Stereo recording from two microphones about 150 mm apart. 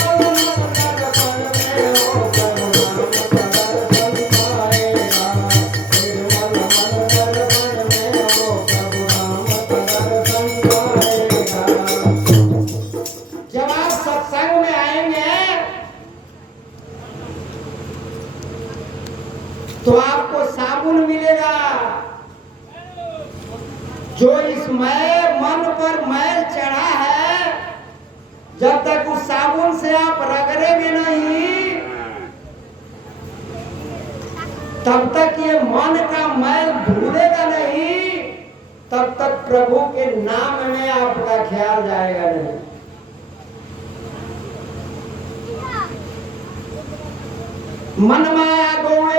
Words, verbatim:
तो आपको साबुन मिलेगा। जो इस मैल मन पर मैल चढ़ा है, जब तक उस साबुन से आप रगड़ेंगे नहीं, तब तक ये मन का मैल धुलेगा नहीं, तब तक प्रभु के नाम में आपका ख्याल जाएगा नहीं। मन माया गौए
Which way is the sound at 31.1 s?
20° left (ahead or behind).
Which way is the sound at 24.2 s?
30° left (ahead or behind).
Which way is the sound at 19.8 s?
25° left (ahead or behind).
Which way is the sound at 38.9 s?
25° left (ahead or behind).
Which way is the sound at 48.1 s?
25° left (ahead or behind).